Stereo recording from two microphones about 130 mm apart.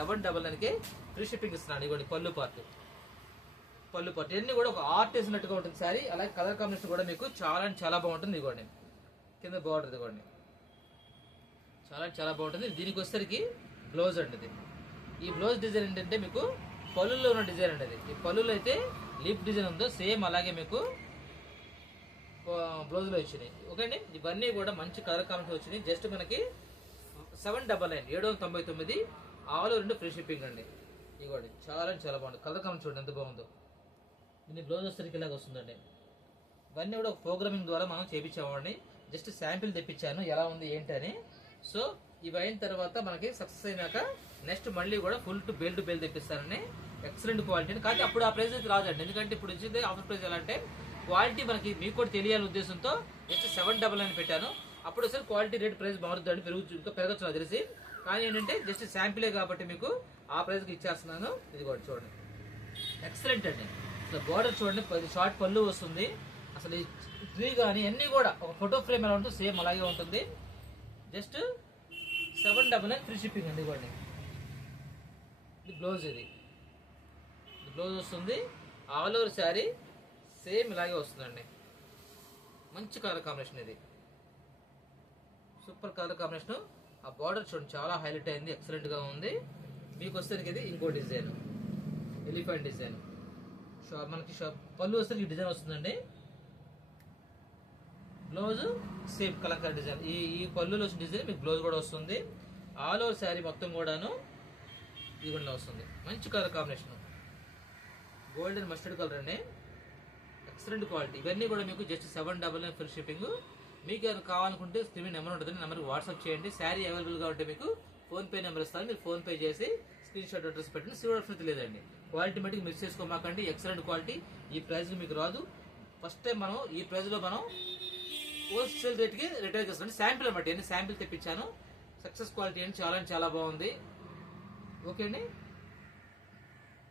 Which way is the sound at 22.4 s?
10° left (ahead or behind).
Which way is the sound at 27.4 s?
10° left (ahead or behind).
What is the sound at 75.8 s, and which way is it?
Speech, 10° left (ahead or behind).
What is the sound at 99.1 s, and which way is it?
A man's voice, 25° left (ahead or behind).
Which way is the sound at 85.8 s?
15° left (ahead or behind).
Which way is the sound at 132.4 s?
20° left (ahead or behind).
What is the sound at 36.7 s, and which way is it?
A man's voice, 20° left (ahead or behind).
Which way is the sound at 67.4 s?
20° left (ahead or behind).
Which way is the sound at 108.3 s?
20° left (ahead or behind).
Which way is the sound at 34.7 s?
5° left (ahead or behind).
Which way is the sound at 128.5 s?
20° left (ahead or behind).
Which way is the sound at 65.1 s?
15° left (ahead or behind).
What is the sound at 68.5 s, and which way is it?
A man's voice, 20° left (ahead or behind).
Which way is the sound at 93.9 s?
15° left (ahead or behind).